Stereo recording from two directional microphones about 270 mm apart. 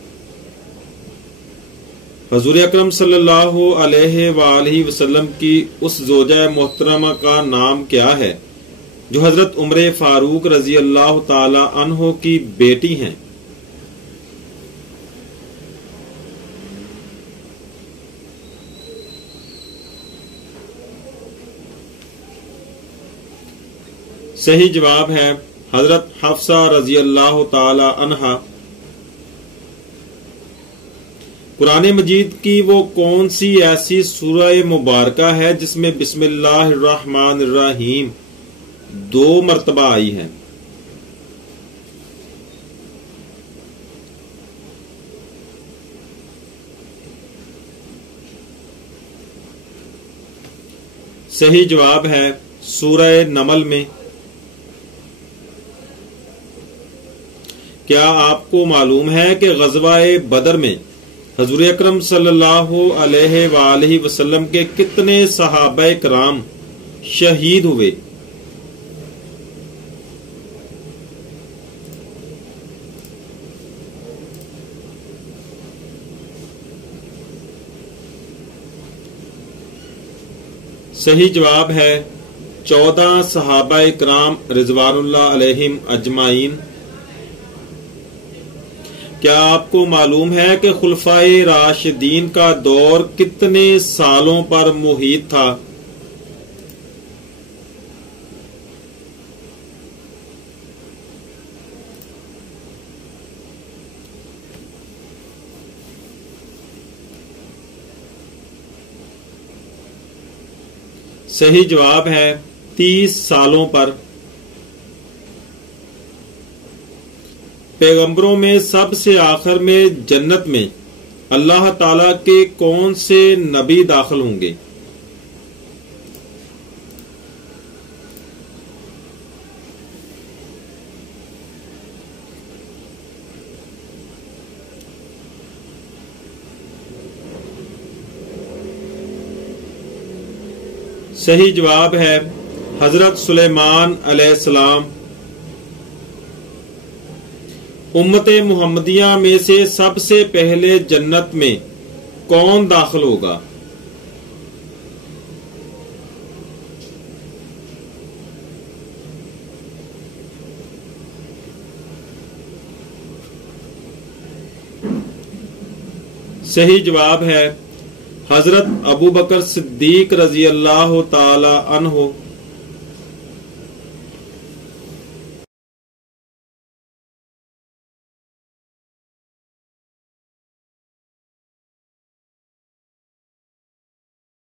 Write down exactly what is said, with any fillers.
हजूर अकरम सल्लल्लाहु अलैहि वालैहि वसल्लम की उस ज़ौजा मोहतरमा का नाम क्या है जो हजरत उमर फारूक रजी अल्लाह ताला अन्हो की बेटी हैं? सही जवाब है हजरत हफ्सा रजी अल्लाह ताला अन्हा। कुरान मजीद की वो कौन सी ऐसी सूरह मुबारका है जिसमें बिस्मिल्लाहिर्रहमानिर्रहीम दो मर्तबा आई है? सही जवाब है सूरह नमल में। क्या आपको मालूम है कि ग़ज़वा-ए बदर में हज़ूर अकरम सल्लल्लाहु अलैहि वालैहि वसल्लम के कितने सहाबाए किराम शहीद हुए? सही जवाब है चौदह सहाबाए किराम रिज़वानुल्लाह अलैहिम अजमाइन। क्या आपको मालूम है कि खुलफाए राशिदीन का दौर कितने सालों पर मुहित था? सही जवाब है तीस सालों पर। पैगंबरों में सबसे आखिर में जन्नत में अल्लाह ताला के कौन से नबी दाखिल होंगे? सही जवाब है हजरत सुलेमान अलैहिस्सलाम। उम्मते मुहम्मदिया में से सबसे पहले जन्नत में कौन दाखिल होगा? सही जवाब है हजरत अबू बकर सिद्दीक रजी अल्लाह ताला अन्हो।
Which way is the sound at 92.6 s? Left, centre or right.
Left.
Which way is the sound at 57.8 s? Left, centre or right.
Left.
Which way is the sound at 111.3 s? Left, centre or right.
Left.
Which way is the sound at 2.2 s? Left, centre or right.
Left.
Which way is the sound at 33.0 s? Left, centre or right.
Left.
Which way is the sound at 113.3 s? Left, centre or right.
Left.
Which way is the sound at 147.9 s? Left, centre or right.
Left.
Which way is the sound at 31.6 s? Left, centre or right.
Left.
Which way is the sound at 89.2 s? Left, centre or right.
Left.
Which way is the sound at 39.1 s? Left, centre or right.
Left.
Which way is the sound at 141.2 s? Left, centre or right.
Left.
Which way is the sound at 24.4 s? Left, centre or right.
Left.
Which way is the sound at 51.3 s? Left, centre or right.
Left.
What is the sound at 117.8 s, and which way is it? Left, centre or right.
Mantra, left.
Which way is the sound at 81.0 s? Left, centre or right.
Left.